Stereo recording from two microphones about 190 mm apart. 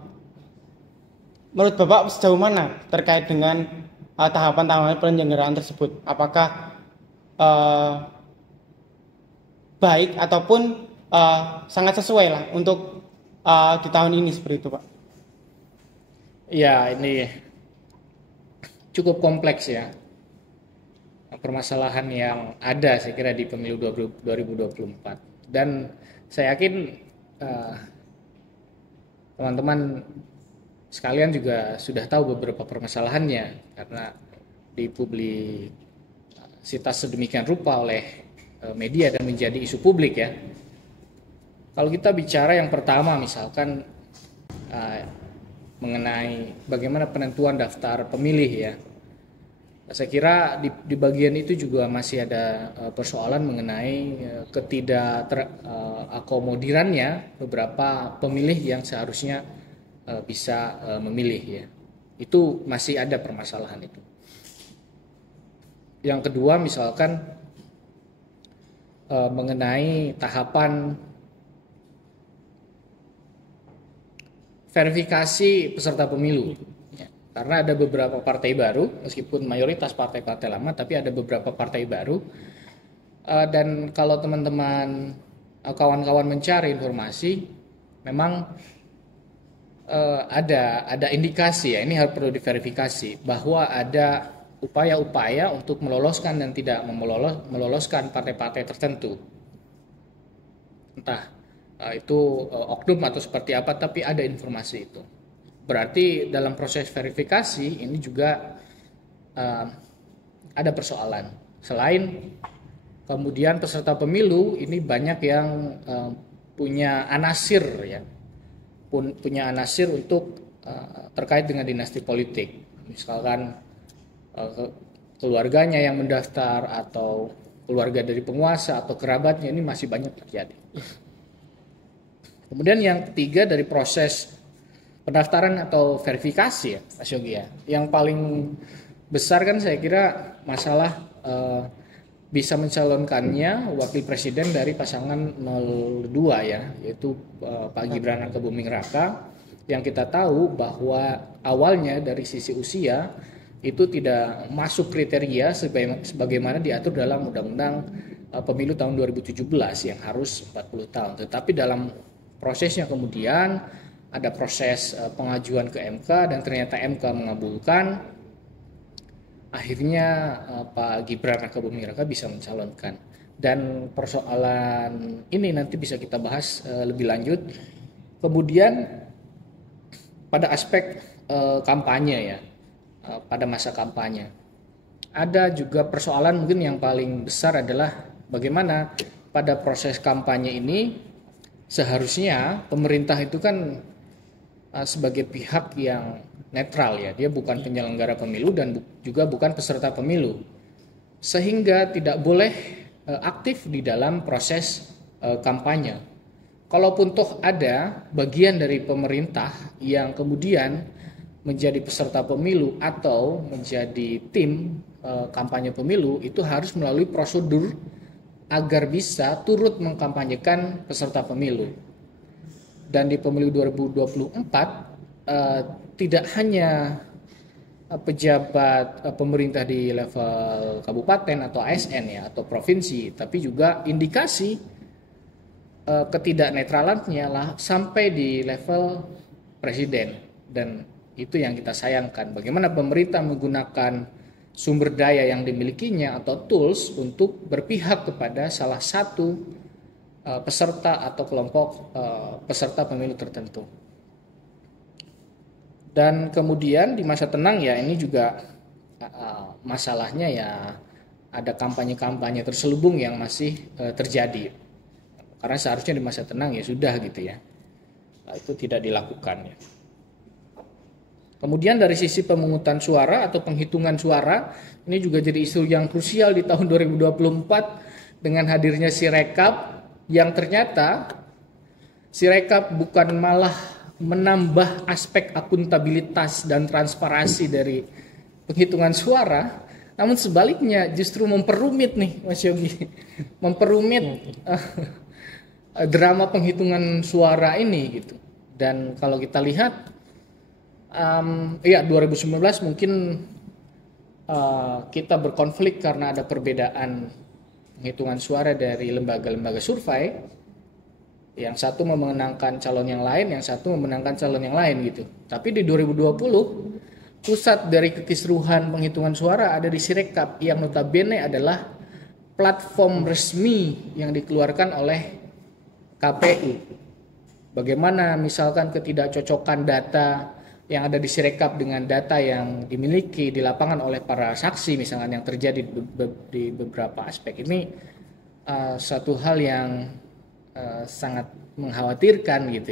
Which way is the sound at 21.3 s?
55° left (ahead or behind).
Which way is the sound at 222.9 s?
55° left (ahead or behind).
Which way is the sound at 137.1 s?
45° left (ahead or behind).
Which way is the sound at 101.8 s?
55° left (ahead or behind).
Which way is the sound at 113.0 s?
50° left (ahead or behind).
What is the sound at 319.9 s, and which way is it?
A man's voice, 50° left (ahead or behind).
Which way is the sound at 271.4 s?
55° left (ahead or behind).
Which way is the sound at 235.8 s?
55° left (ahead or behind).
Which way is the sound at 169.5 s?
55° left (ahead or behind).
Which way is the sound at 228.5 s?
55° left (ahead or behind).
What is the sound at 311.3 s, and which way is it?
Speech, 50° left (ahead or behind).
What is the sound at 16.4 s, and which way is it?
Speech, 55° left (ahead or behind).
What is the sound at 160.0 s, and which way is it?
A man's voice, 55° left (ahead or behind).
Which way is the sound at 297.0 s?
55° left (ahead or behind).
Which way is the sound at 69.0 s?
55° left (ahead or behind).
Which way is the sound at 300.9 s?
50° left (ahead or behind).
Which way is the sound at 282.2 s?
55° left (ahead or behind).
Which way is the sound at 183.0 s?
55° left (ahead or behind).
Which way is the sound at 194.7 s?
55° left (ahead or behind).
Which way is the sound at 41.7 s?
55° left (ahead or behind).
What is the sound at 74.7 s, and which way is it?
A man's voice, 55° left (ahead or behind).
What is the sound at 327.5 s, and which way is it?
Speech, 55° left (ahead or behind).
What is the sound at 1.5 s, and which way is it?
A woman's voice, 25° right (ahead or behind).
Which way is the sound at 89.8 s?
50° left (ahead or behind).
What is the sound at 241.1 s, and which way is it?
Speech, 55° left (ahead or behind).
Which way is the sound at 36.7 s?
55° left (ahead or behind).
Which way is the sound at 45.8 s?
55° left (ahead or behind).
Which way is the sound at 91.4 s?
50° left (ahead or behind).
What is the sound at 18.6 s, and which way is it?
Speech, 55° left (ahead or behind).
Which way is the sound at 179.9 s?
55° left (ahead or behind).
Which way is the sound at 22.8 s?
55° left (ahead or behind).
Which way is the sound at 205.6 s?
55° left (ahead or behind).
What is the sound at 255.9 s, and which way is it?
Speech, 55° left (ahead or behind).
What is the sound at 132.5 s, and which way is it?
A man's voice, 55° left (ahead or behind).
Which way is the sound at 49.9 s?
55° left (ahead or behind).